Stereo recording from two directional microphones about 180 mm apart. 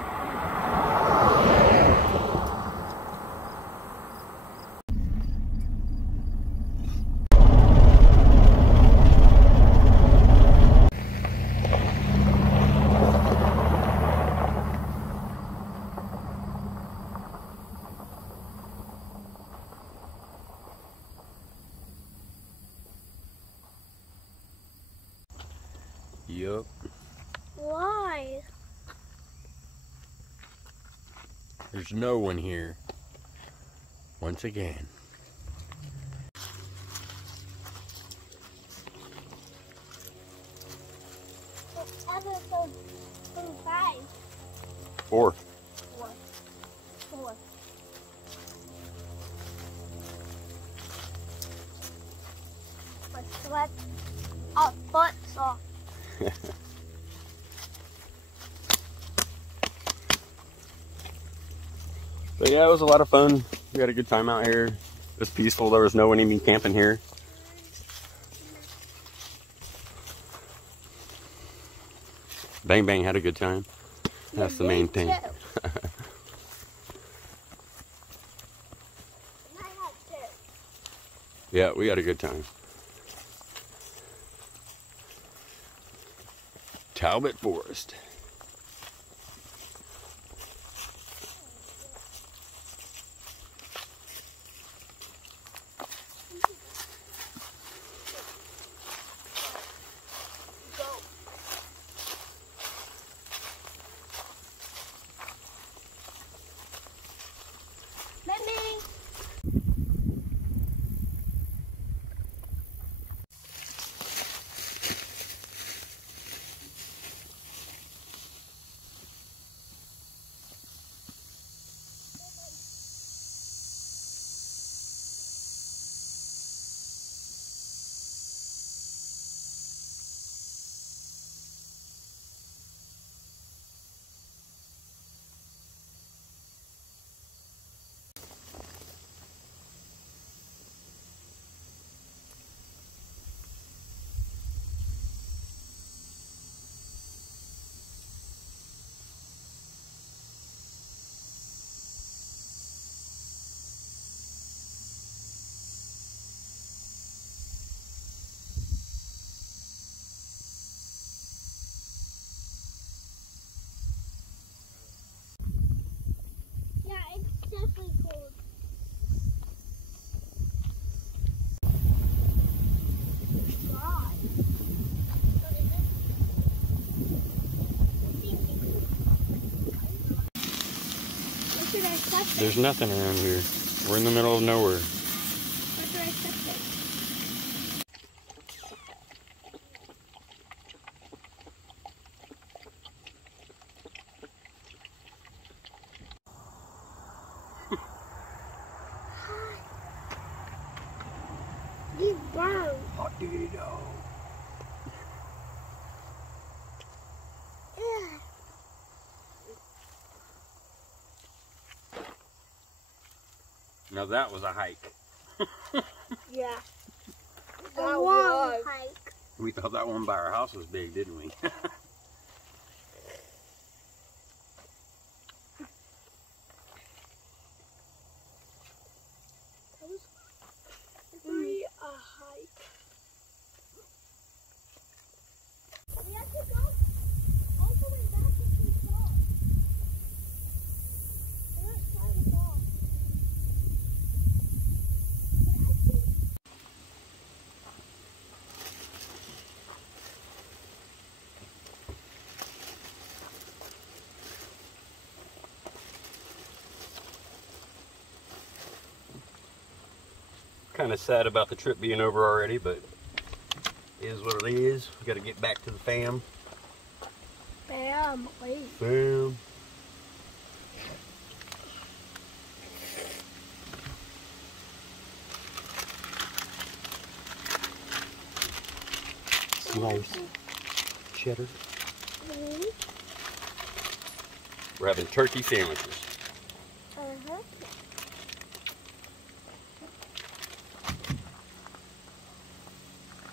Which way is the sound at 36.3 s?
10° left (ahead or behind).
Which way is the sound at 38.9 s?
45° left (ahead or behind).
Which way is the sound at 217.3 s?
10° right (ahead or behind).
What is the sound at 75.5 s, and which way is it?
Clip-clop, 5° left (ahead or behind).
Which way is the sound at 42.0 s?
20° left (ahead or behind).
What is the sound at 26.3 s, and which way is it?
Speech, centre (ahead or behind).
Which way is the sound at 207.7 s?
15° left (ahead or behind).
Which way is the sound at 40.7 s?
Centre (ahead or behind).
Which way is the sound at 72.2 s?
5° right (ahead or behind).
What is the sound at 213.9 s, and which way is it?
Speech, 15° right (ahead or behind).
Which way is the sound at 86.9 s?
Centre (ahead or behind).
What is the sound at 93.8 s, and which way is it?
Walk, 5° left (ahead or behind).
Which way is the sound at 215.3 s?
15° right (ahead or behind).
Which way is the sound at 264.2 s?
Centre (ahead or behind).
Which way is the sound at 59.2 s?
5° left (ahead or behind).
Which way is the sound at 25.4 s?
30° left (ahead or behind).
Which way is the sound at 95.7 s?
10° left (ahead or behind).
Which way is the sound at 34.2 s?
Centre (ahead or behind).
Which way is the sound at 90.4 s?
40° left (ahead or behind).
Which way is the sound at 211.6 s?
Centre (ahead or behind).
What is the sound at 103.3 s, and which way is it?
Walk, 5° left (ahead or behind).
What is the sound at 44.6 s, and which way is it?
Music, 45° left (ahead or behind).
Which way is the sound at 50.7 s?
Centre (ahead or behind).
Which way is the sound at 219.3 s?
15° right (ahead or behind).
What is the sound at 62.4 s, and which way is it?
Speech, 30° left (ahead or behind).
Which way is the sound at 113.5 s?
50° left (ahead or behind).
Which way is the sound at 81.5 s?
Centre (ahead or behind).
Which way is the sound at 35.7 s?
10° left (ahead or behind).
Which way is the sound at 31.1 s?
15° left (ahead or behind).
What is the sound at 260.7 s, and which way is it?
Speech, centre (ahead or behind).